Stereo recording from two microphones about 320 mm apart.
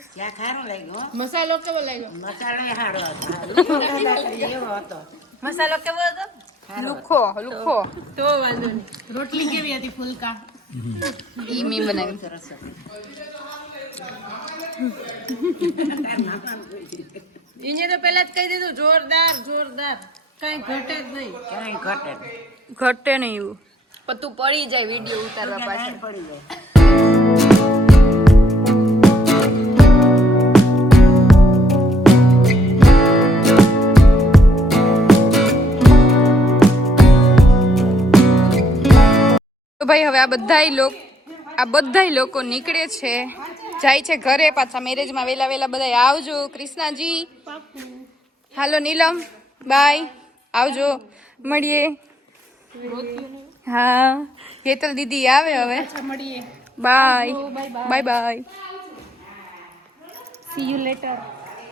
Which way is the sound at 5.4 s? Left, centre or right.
Centre.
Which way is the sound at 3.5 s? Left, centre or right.
Centre.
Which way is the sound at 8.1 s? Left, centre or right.
Right.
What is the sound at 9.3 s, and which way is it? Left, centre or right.
Speech, centre.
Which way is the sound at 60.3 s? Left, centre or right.
Centre.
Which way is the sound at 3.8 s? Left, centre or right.
Centre.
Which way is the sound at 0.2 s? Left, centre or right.
Left.